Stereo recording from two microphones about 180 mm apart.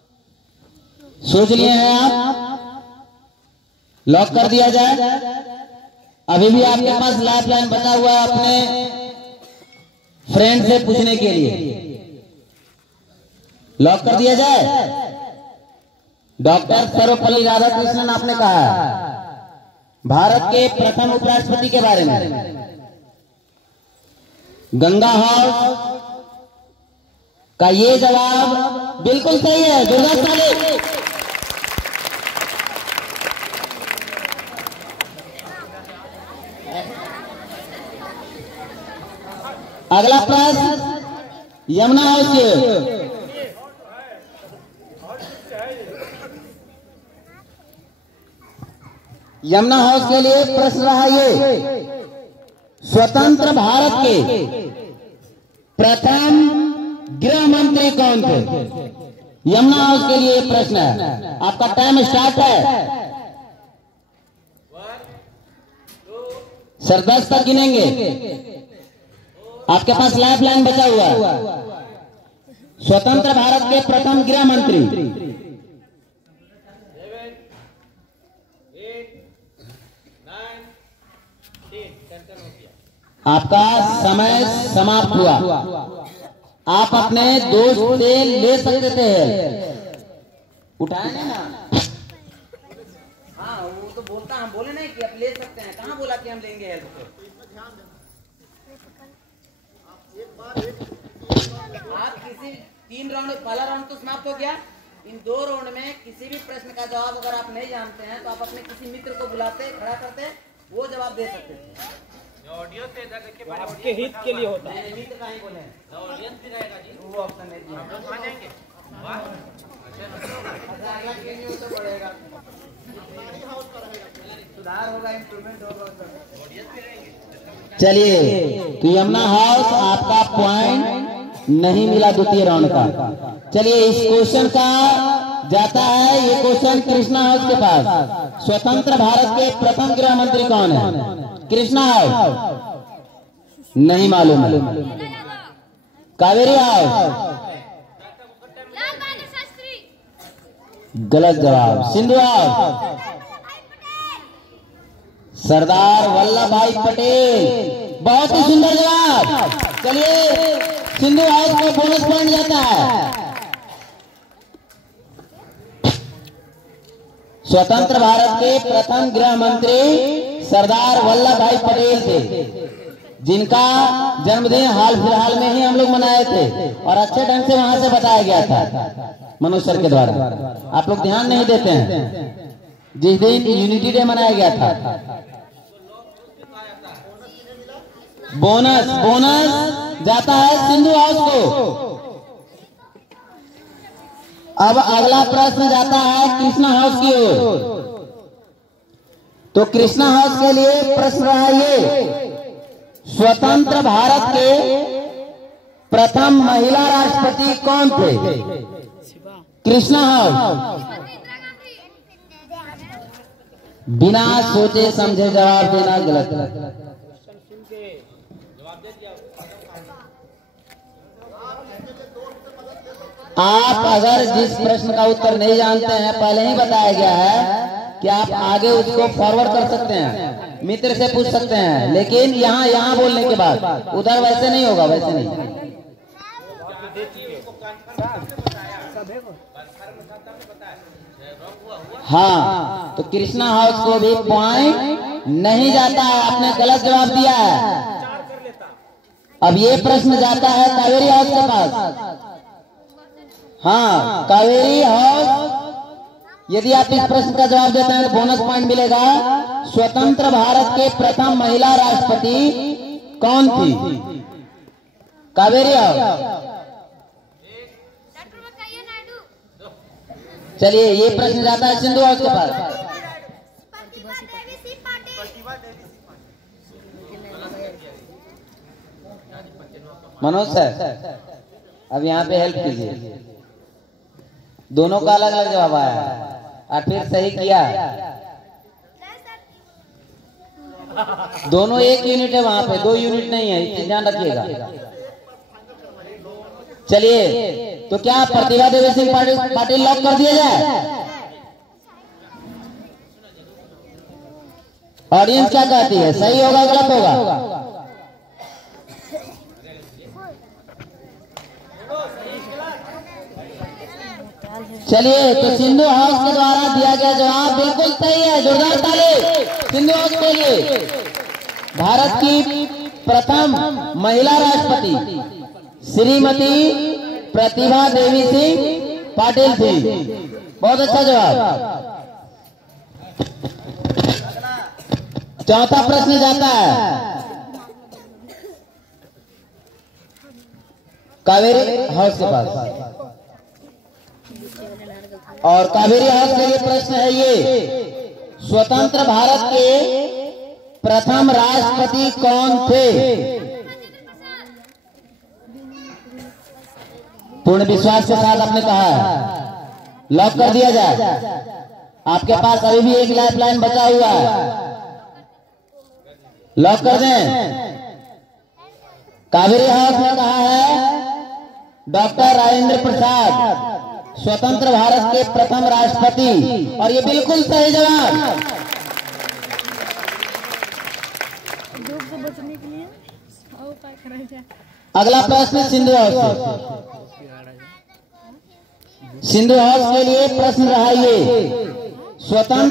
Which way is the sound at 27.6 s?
30° left (ahead or behind).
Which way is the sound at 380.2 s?
45° left (ahead or behind).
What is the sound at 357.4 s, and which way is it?
A man's voice, 30° left (ahead or behind).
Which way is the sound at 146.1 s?
30° left (ahead or behind).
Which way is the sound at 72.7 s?
40° left (ahead or behind).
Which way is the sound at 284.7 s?
25° left (ahead or behind).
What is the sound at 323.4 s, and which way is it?
A man's voice, 30° left (ahead or behind).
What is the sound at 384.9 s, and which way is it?
A man's voice, 25° left (ahead or behind).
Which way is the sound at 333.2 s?
25° left (ahead or behind).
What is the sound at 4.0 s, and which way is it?
A man's voice, 30° left (ahead or behind).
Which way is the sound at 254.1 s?
25° left (ahead or behind).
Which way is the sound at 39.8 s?
30° left (ahead or behind).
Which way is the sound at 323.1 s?
25° left (ahead or behind).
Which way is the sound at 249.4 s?
25° left (ahead or behind).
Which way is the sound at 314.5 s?
25° left (ahead or behind).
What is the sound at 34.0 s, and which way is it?
Applause, 40° left (ahead or behind).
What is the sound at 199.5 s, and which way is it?
Music, 20° left (ahead or behind).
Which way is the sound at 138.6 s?
30° left (ahead or behind).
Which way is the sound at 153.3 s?
10° right (ahead or behind).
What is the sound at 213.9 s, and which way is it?
A man's voice, 30° left (ahead or behind).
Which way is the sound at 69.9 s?
30° left (ahead or behind).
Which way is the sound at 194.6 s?
20° left (ahead or behind).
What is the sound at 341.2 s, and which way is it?
A man's voice, 25° left (ahead or behind).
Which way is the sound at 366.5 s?
30° left (ahead or behind).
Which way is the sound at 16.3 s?
30° left (ahead or behind).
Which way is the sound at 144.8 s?
5° left (ahead or behind).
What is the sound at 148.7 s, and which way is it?
Children playing, 5° right (ahead or behind).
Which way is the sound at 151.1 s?
30° left (ahead or behind).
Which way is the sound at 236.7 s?
25° right (ahead or behind).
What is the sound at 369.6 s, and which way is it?
Music, 25° left (ahead or behind).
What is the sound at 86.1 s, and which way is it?
A man's voice, 30° left (ahead or behind).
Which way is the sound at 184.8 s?
25° left (ahead or behind).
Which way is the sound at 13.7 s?
35° left (ahead or behind).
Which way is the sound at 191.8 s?
30° left (ahead or behind).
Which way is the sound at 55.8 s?
50° left (ahead or behind).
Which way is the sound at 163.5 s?
35° left (ahead or behind).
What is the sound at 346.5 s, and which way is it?
A man's voice, 25° left (ahead or behind).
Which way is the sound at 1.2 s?
30° left (ahead or behind).